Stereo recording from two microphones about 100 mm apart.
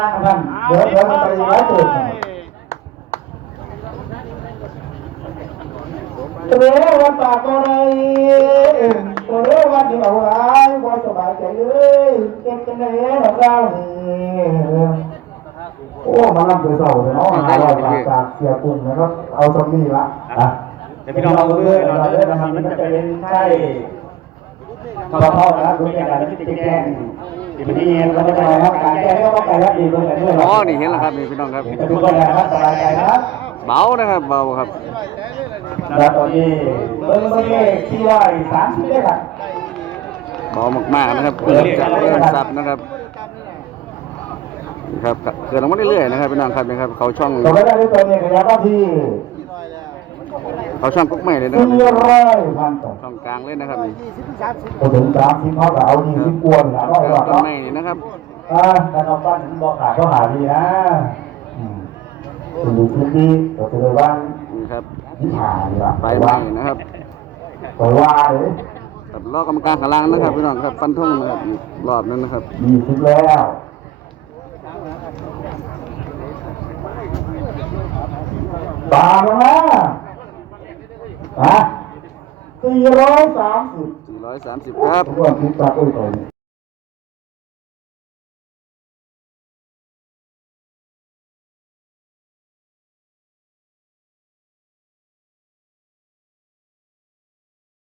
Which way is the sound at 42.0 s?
20° left (ahead or behind).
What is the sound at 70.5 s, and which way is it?
Speech, 35° left (ahead or behind).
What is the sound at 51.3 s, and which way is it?
A man's voice, 25° left (ahead or behind).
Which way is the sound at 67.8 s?
20° left (ahead or behind).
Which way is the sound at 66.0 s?
30° left (ahead or behind).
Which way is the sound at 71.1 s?
35° left (ahead or behind).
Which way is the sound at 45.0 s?
30° left (ahead or behind).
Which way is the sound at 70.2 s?
45° left (ahead or behind).